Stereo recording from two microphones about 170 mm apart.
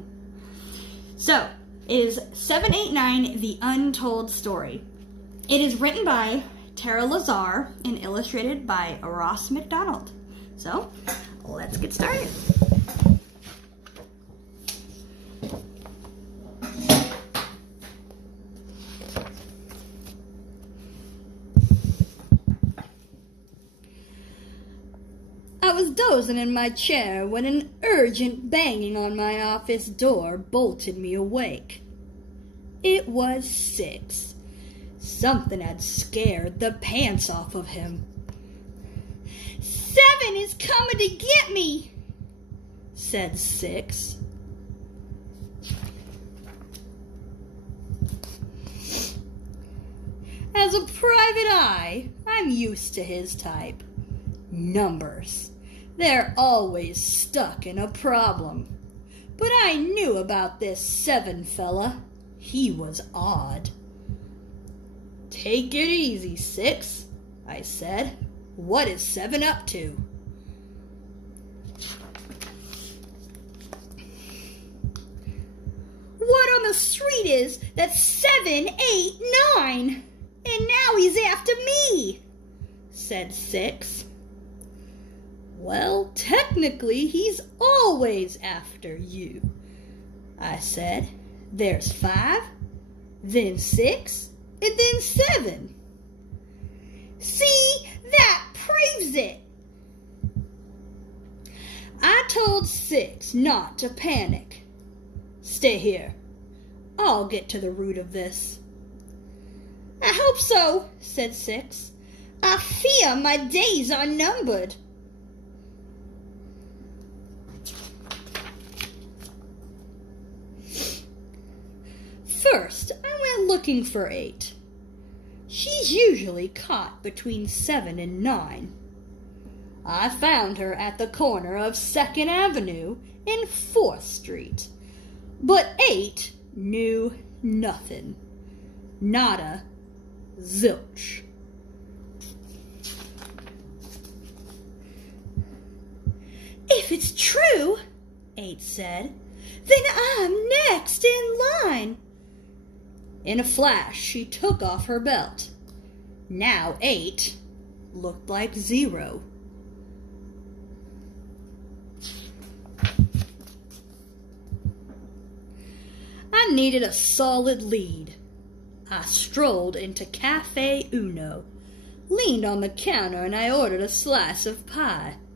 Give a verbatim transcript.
So, is seven eight nine The Untold Story. It is written by Tara Lazar and illustrated by Ross McDonald. So, let's get started. I was dozing in my chair when an urgent banging on my office door bolted me awake. It was Six. Something had scared the pants off of him. "Seven is coming to get me," said Six. As a private eye, I'm used to his type. Numbers. They're always stuck in a problem. But I knew about this Seven fella. He was odd. "Take it easy, Six," I said. "What is Seven up to?" "Word on the street is that Seven ate Nine, and now he's after me," said Six. "Well, technically, he's always after you," I said. "There's five, then six, and then seven." "See, that proves it." I told Six not to panic. "Stay here. I'll get to the root of this." "I hope so," said Six. "I fear my days are numbered." First, I went looking for Eight. She's usually caught between seven and nine. I found her at the corner of Second Avenue and Fourth Street. But Eight knew nothing. Nada. Zilch. "If it's true," Eight said, "then I'm next in line." In a flash, she took off her belt. Now Eight looked like Zero. I needed a solid lead. I strolled into Cafe Uno, leaned on the counter, and I ordered a slice of pie.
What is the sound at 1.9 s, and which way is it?
A woman's voice, 30° left (ahead or behind).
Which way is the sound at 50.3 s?
60° left (ahead or behind).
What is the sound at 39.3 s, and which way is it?
Snort, 55° left (ahead or behind).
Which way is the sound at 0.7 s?
30° left (ahead or behind).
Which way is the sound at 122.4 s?
55° left (ahead or behind).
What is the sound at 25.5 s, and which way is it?
A woman's voice, 60° left (ahead or behind).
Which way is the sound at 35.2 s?
50° left (ahead or behind).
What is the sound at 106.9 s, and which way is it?
A woman's voice, 55° left (ahead or behind).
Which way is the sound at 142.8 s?
25° left (ahead or behind).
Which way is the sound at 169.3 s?
60° left (ahead or behind).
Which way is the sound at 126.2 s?
55° left (ahead or behind).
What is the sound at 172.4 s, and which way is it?
A woman's voice, 60° left (ahead or behind).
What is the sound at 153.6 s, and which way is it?
A woman's voice, 60° left (ahead or behind).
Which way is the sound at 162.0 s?
25° left (ahead or behind).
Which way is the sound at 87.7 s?
55° left (ahead or behind).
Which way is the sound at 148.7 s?
55° left (ahead or behind).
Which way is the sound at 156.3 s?
55° left (ahead or behind).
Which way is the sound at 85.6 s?
60° left (ahead or behind).